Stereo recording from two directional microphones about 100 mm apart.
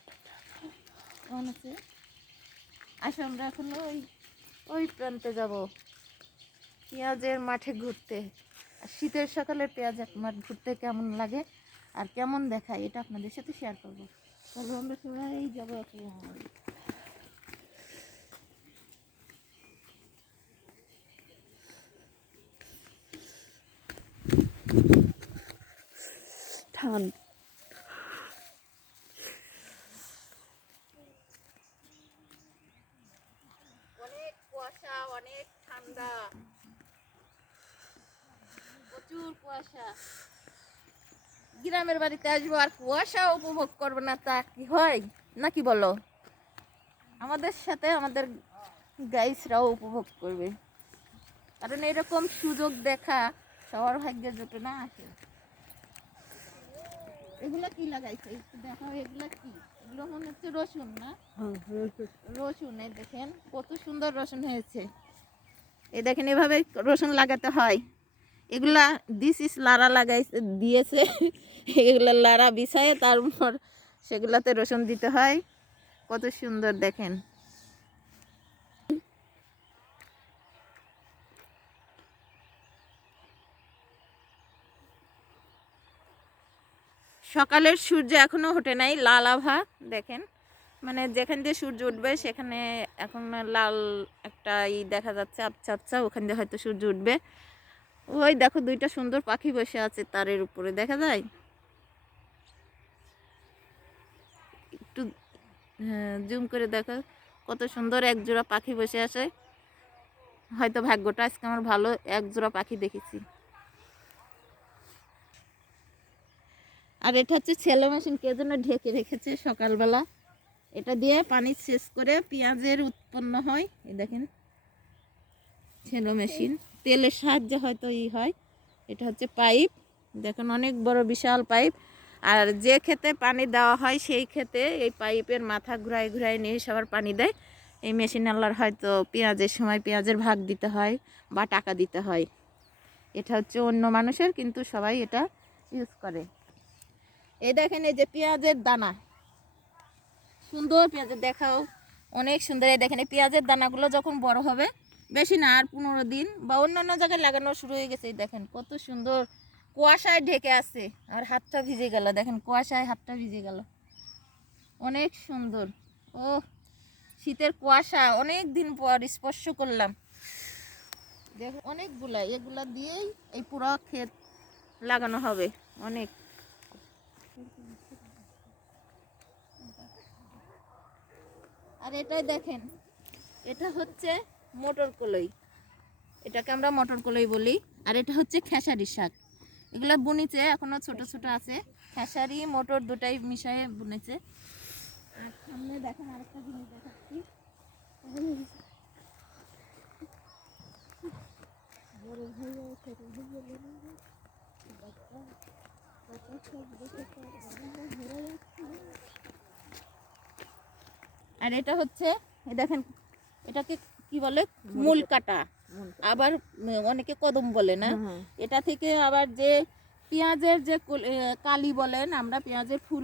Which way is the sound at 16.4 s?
25° left (ahead or behind).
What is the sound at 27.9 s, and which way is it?
Wheeze, 15° right (ahead or behind).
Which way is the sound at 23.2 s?
40° right (ahead or behind).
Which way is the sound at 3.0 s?
30° right (ahead or behind).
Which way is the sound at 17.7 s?
30° right (ahead or behind).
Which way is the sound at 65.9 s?
15° right (ahead or behind).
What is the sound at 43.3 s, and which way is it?
Speech, 10° right (ahead or behind).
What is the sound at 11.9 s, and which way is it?
Speech, 30° right (ahead or behind).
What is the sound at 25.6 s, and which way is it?
Dog, 25° right (ahead or behind).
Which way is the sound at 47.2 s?
30° right (ahead or behind).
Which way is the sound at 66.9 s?
10° right (ahead or behind).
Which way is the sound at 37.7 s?
5° right (ahead or behind).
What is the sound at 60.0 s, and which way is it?
Speech, 45° right (ahead or behind).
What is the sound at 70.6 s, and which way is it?
Speech, 55° right (ahead or behind).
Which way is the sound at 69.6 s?
10° right (ahead or behind).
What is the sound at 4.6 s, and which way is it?
Speech, 10° right (ahead or behind).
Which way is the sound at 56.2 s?
25° right (ahead or behind).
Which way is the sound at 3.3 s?
45° right (ahead or behind).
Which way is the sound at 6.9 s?
20° left (ahead or behind).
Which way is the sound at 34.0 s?
10° right (ahead or behind).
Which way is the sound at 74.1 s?
35° right (ahead or behind).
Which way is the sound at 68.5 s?
Centre (ahead or behind).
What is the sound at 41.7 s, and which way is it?
Speech, 5° left (ahead or behind).